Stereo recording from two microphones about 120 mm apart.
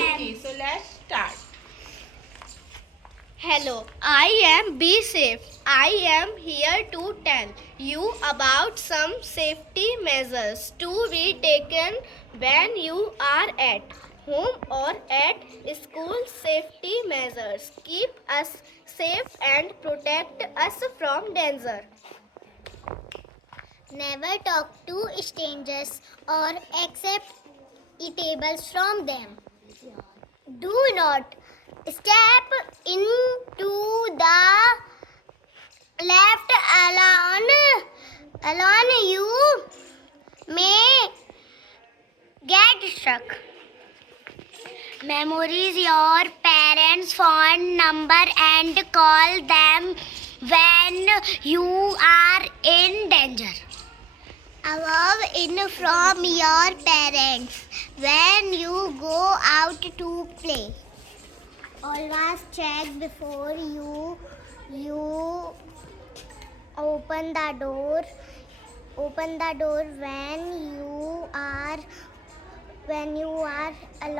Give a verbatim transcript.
Okay, so let's start. Hello, I am Be Safe. I am here to tell you about some safety measures to be taken when you are at home or at school. Safety measures keep us safe and protect us from danger. Never talk to strangers or accept eatables from them. Do not step into the left alone. Alone you may get stuck. Memorize your parents' phone number and call them when you are in danger. Away in from your parents when you go out to play. Always check before you you open the door. Open the door when you are when you are alone.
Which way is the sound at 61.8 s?
50° left (ahead or behind).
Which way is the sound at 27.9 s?
40° left (ahead or behind).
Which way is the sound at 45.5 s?
25° left (ahead or behind).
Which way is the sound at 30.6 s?
35° left (ahead or behind).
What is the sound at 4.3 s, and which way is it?
A child's voice, 15° left (ahead or behind).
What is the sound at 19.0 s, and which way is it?
A woman's voice, 35° left (ahead or behind).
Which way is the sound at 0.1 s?
20° left (ahead or behind).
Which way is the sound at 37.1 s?
45° left (ahead or behind).